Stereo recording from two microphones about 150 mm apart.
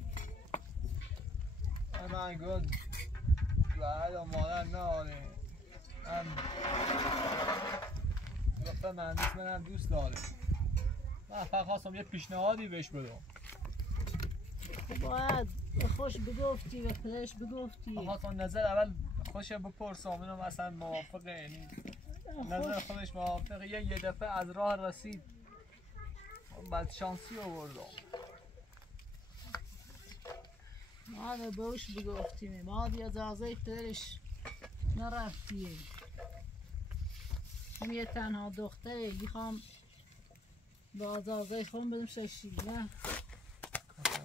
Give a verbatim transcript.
Oh my God. Claro, moderna من گفتم مهندس منم دوست داره. من فقط خواستم یه پیشنهادی بهش بدم. باید خوش بگفتی و پلش بگفتی. خواستم نظر اول خوش بپرسم اینو مثلا موافقه، یعنی نظر خودش موافقه. یه یه دفعه از راه رسید بعد شانسی آوردم. ما به بوش بگفتیم ما دی اجازه پلش نرفتیم. یه تنها دختره میخوام با اجازه خون بدم ششی نه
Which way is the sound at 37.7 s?
20° left (ahead or behind).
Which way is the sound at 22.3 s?
45° left (ahead or behind).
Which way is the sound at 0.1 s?
55° left (ahead or behind).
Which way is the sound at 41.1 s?
40° left (ahead or behind).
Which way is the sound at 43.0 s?
10° left (ahead or behind).